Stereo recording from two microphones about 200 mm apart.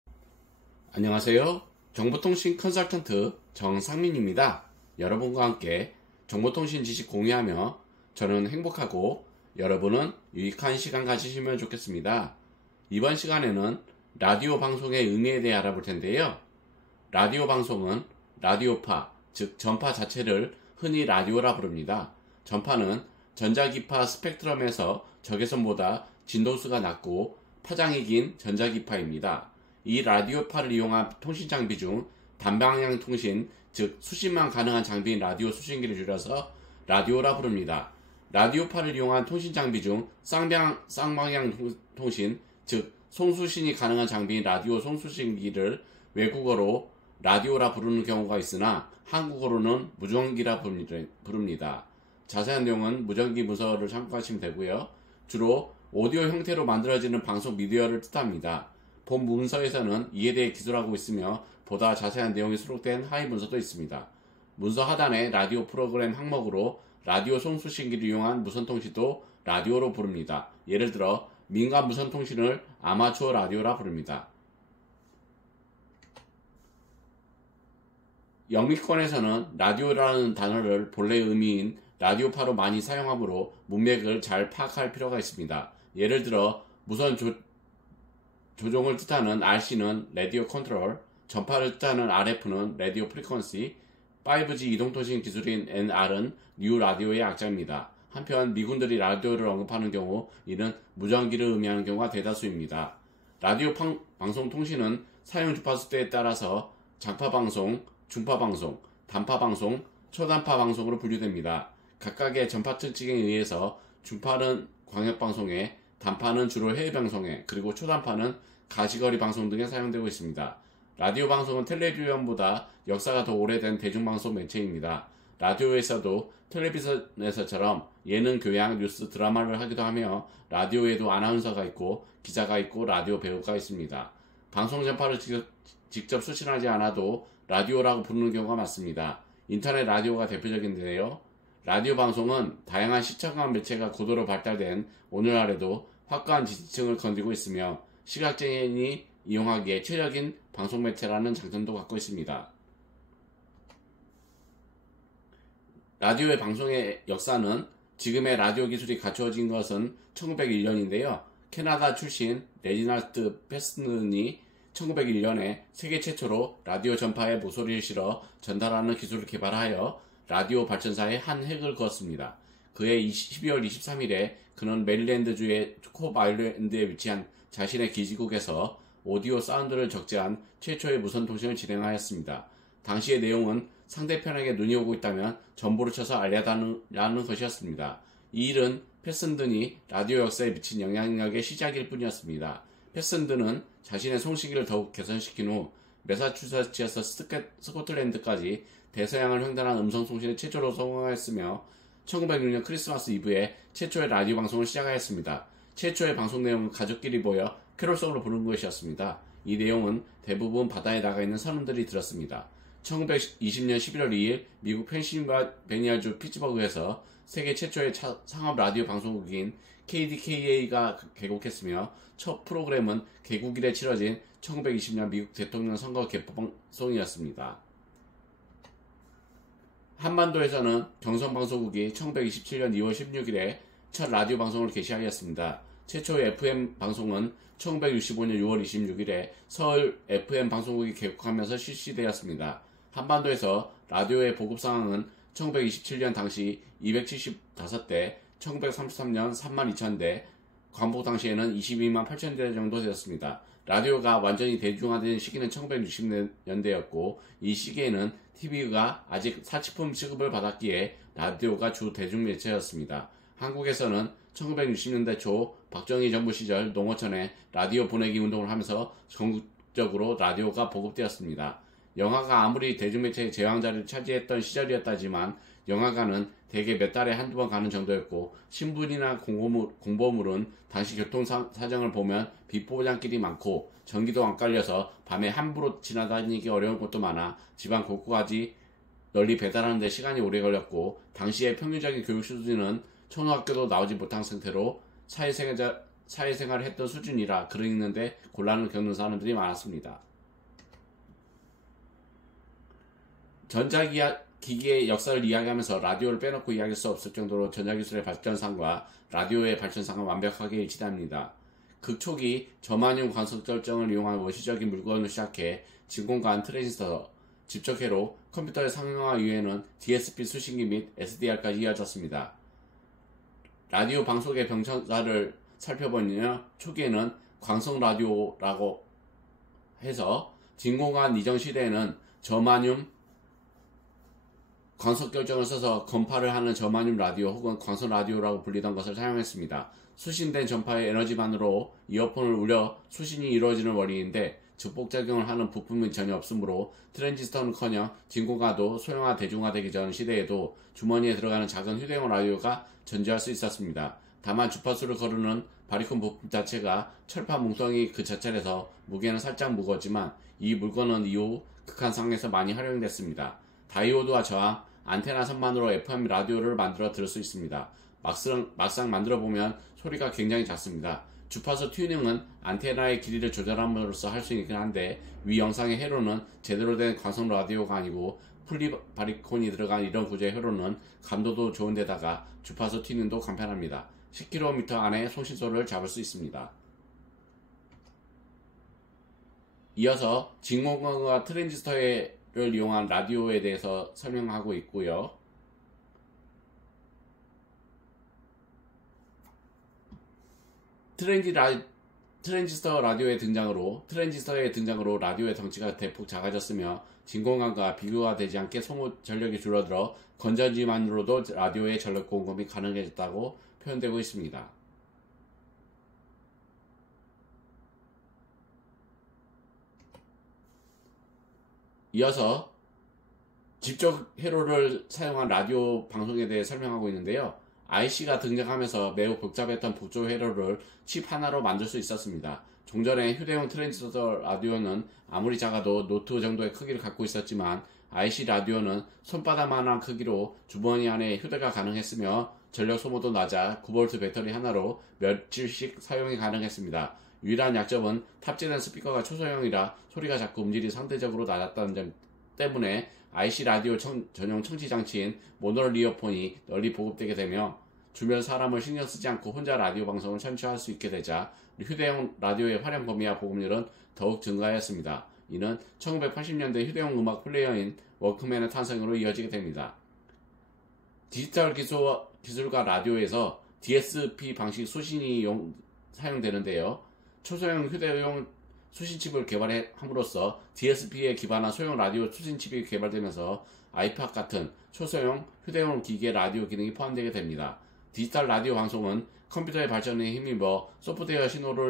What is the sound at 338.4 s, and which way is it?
Speech, 50° left (ahead or behind).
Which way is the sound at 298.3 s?
50° left (ahead or behind).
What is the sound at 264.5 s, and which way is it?
Speech, 45° left (ahead or behind).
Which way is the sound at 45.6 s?
45° left (ahead or behind).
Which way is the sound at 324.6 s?
45° left (ahead or behind).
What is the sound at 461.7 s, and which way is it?
Speech, 45° left (ahead or behind).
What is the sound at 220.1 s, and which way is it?
Speech, 50° left (ahead or behind).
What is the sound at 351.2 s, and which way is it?
Speech, 45° left (ahead or behind).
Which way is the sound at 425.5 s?
50° left (ahead or behind).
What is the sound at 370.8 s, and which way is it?
Speech, 45° left (ahead or behind).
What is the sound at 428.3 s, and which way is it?
Speech, 35° left (ahead or behind).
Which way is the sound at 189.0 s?
50° left (ahead or behind).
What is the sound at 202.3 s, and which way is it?
Speech, 50° left (ahead or behind).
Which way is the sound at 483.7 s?
45° left (ahead or behind).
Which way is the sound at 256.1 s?
45° left (ahead or behind).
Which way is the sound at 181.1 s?
50° left (ahead or behind).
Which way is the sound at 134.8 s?
45° left (ahead or behind).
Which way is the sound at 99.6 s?
45° left (ahead or behind).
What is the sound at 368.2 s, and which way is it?
Speech, 50° left (ahead or behind).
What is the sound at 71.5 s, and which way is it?
Speech, 45° left (ahead or behind).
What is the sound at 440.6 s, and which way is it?
Speech, 50° left (ahead or behind).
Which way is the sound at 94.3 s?
Centre (ahead or behind).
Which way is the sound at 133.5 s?
Centre (ahead or behind).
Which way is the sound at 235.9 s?
50° left (ahead or behind).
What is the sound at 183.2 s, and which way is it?
Speech, 50° left (ahead or behind).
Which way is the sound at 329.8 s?
50° left (ahead or behind).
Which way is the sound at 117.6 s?
50° left (ahead or behind).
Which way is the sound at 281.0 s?
45° left (ahead or behind).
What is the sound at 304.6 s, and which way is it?
Speech, 45° left (ahead or behind).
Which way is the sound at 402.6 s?
45° left (ahead or behind).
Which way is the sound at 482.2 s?
50° left (ahead or behind).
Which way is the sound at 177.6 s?
45° left (ahead or behind).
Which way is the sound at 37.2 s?
40° left (ahead or behind).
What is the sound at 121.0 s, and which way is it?
Speech, 45° left (ahead or behind).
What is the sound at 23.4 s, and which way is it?
Speech, 45° left (ahead or behind).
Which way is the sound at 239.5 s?
50° left (ahead or behind).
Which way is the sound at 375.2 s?
45° left (ahead or behind).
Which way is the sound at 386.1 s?
40° left (ahead or behind).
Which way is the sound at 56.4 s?
40° left (ahead or behind).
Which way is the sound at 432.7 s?
45° left (ahead or behind).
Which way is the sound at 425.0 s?
35° left (ahead or behind).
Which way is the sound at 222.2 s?
50° left (ahead or behind).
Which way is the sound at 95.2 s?
50° left (ahead or behind).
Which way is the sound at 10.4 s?
45° left (ahead or behind).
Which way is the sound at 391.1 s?
35° left (ahead or behind).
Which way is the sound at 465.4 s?
45° left (ahead or behind).